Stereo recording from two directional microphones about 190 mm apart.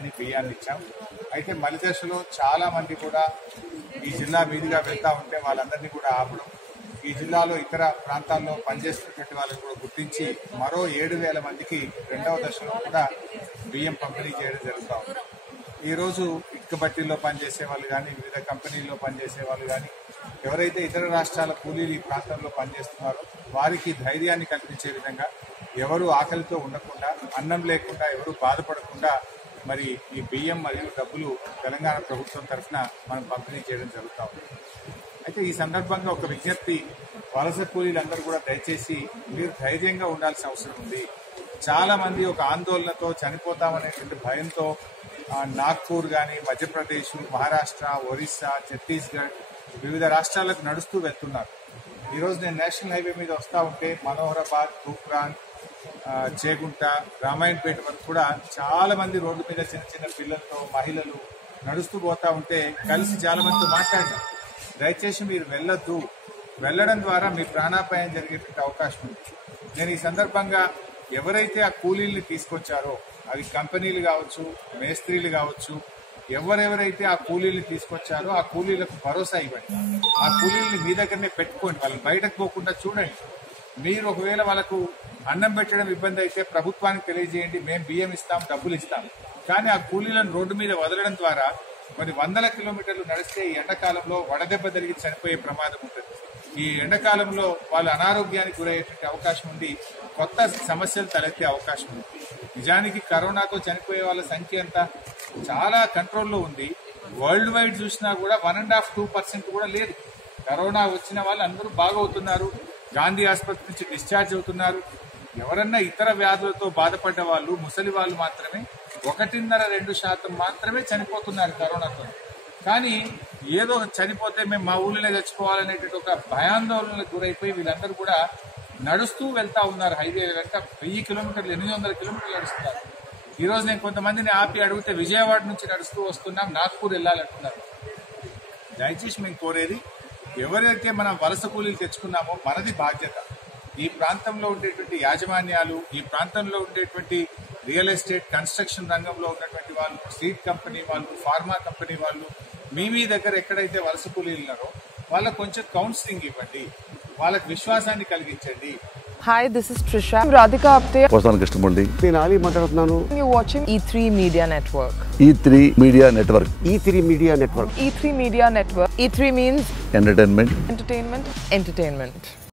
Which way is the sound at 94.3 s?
30° left (ahead or behind).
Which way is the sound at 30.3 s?
25° left (ahead or behind).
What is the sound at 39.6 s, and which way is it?
A man's voice, 20° left (ahead or behind).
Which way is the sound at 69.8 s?
25° left (ahead or behind).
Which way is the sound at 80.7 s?
25° left (ahead or behind).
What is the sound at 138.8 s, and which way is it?
A man's voice, 25° left (ahead or behind).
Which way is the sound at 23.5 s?
20° left (ahead or behind).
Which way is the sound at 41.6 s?
20° left (ahead or behind).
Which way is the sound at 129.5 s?
25° left (ahead or behind).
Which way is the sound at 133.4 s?
25° left (ahead or behind).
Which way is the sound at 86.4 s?
25° left (ahead or behind).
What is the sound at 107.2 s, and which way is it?
A man's voice, 25° left (ahead or behind).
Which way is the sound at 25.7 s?
20° left (ahead or behind).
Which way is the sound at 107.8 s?
25° left (ahead or behind).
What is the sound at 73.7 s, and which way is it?
A man's voice, 25° left (ahead or behind).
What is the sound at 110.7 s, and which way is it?
A man's voice, 25° left (ahead or behind).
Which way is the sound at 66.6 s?
20° left (ahead or behind).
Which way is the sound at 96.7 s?
30° left (ahead or behind).